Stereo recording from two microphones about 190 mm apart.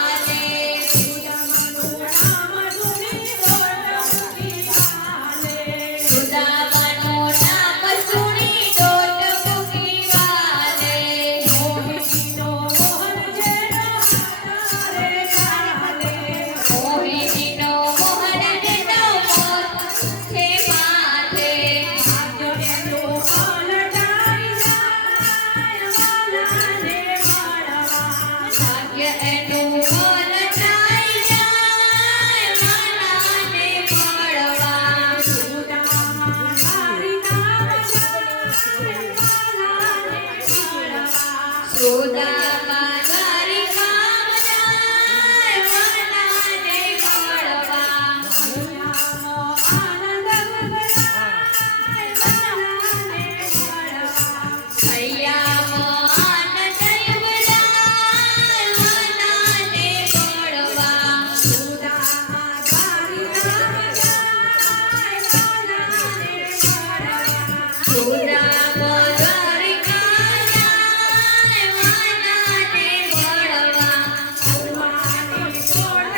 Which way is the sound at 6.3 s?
25° left (ahead or behind).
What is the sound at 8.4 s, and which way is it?
Music, 20° left (ahead or behind).